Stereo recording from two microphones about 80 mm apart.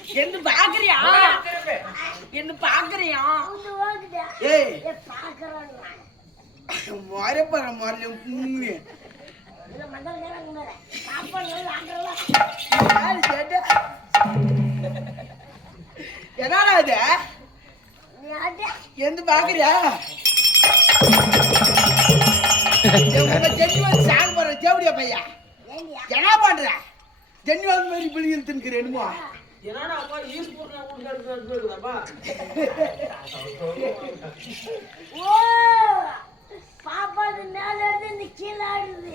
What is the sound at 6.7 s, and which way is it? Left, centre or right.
Speech, right.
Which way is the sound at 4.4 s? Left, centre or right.
Right.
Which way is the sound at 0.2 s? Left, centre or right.
Right.